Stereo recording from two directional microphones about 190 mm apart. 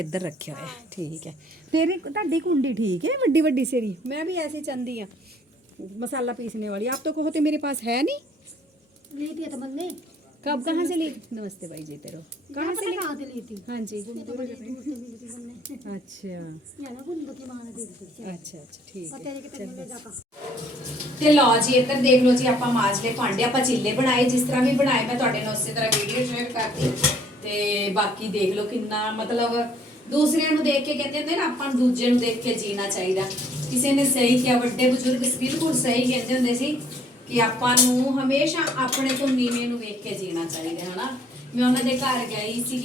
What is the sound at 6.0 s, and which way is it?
Speech, 75° right (ahead or behind).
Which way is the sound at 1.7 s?
65° right (ahead or behind).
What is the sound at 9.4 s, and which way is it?
A woman's voice, 35° right (ahead or behind).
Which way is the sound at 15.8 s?
65° right (ahead or behind).